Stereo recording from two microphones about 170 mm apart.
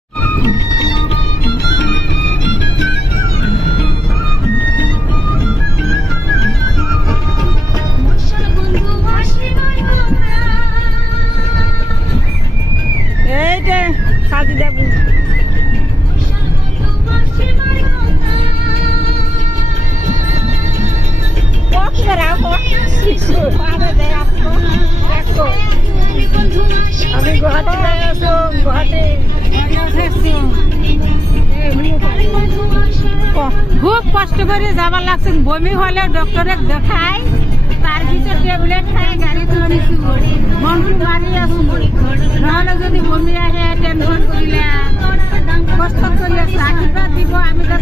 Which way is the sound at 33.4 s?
5° right (ahead or behind).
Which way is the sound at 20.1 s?
45° right (ahead or behind).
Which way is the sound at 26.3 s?
45° right (ahead or behind).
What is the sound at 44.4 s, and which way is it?
Speech, 5° left (ahead or behind).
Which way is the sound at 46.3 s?
15° left (ahead or behind).